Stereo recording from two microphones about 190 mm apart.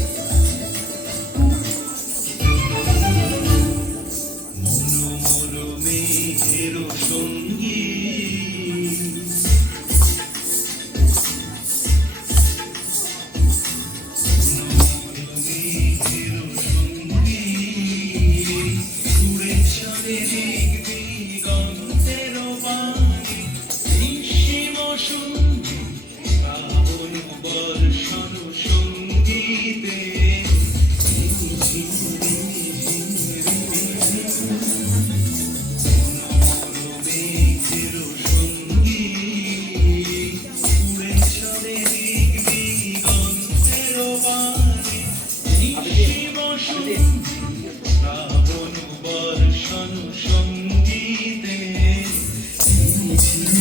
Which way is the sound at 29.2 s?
60° right (ahead or behind).